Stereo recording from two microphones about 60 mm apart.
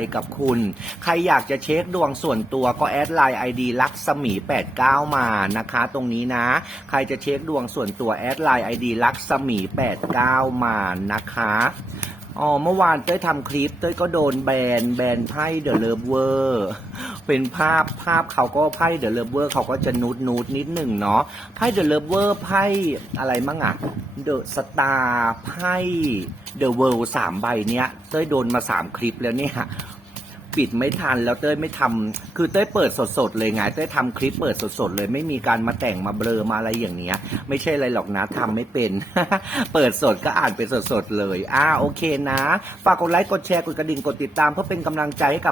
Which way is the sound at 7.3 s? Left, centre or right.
Right.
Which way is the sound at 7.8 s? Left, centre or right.
Right.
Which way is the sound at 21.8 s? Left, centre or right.
Right.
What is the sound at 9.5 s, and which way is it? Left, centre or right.
Speech, right.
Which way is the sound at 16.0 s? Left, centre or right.
Right.